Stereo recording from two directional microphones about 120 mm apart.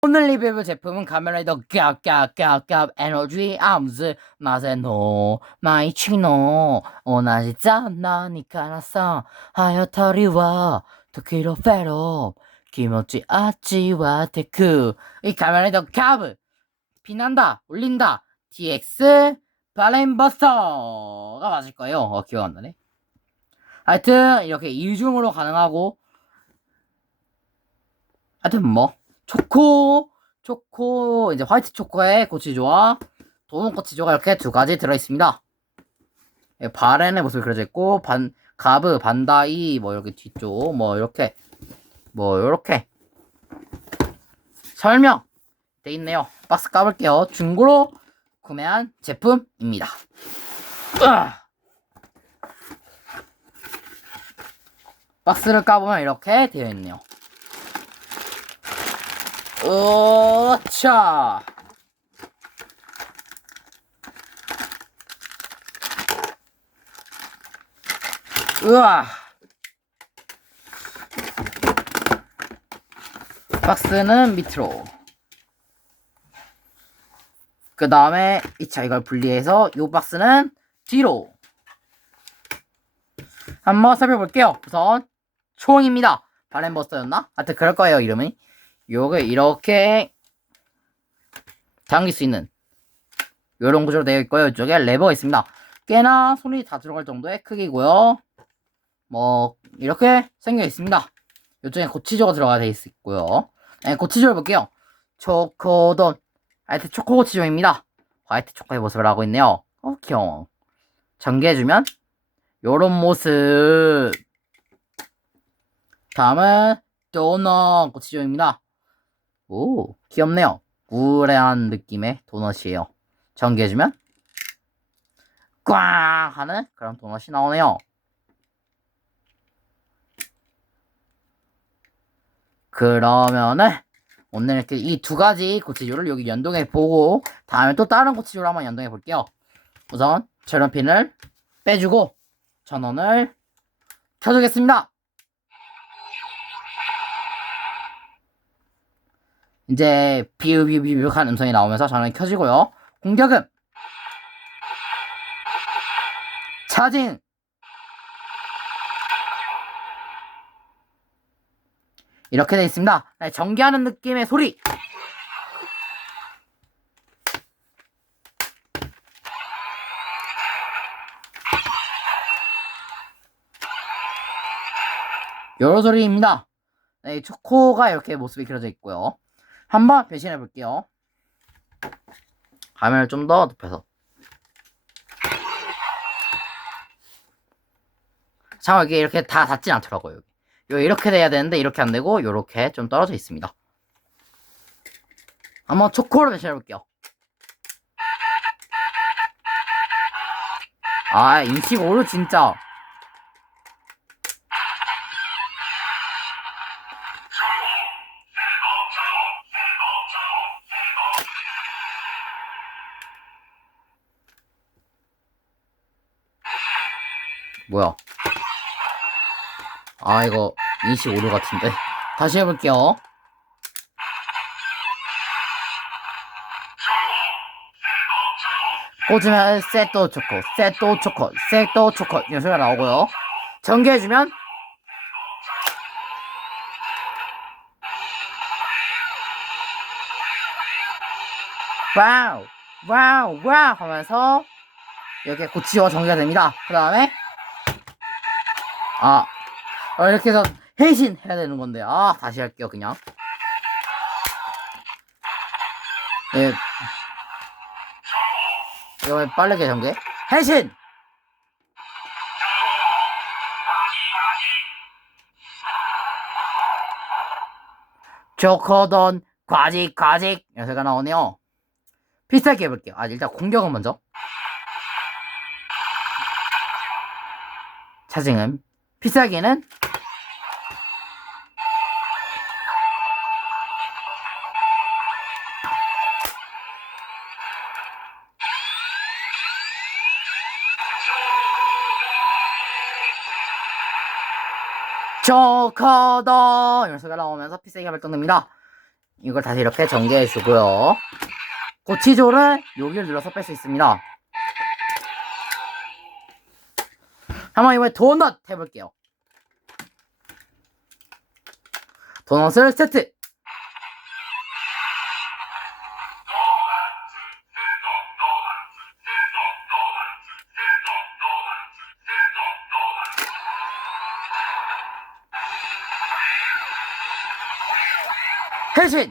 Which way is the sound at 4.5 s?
40° right (ahead or behind).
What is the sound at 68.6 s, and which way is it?
Speech, 15° right (ahead or behind).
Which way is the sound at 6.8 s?
35° right (ahead or behind).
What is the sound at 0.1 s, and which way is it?
Speech, 25° right (ahead or behind).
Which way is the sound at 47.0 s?
35° right (ahead or behind).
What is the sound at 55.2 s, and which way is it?
Speech, 45° left (ahead or behind).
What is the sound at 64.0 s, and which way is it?
Crushing, 25° left (ahead or behind).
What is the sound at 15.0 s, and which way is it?
Speech, 35° right (ahead or behind).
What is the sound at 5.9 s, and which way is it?
Speech, 70° right (ahead or behind).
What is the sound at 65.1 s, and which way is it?
Crumpling, 5° right (ahead or behind).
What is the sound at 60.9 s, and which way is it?
Speech, 30° right (ahead or behind).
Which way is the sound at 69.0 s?
Centre (ahead or behind).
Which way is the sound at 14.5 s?
60° right (ahead or behind).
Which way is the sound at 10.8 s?
40° right (ahead or behind).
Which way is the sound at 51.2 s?
20° left (ahead or behind).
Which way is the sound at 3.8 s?
50° right (ahead or behind).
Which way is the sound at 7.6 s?
45° right (ahead or behind).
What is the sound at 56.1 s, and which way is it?
Speech, 35° right (ahead or behind).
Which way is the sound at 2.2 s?
65° right (ahead or behind).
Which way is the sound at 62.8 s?
25° left (ahead or behind).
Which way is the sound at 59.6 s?
50° right (ahead or behind).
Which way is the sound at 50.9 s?
Centre (ahead or behind).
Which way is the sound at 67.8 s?
10° right (ahead or behind).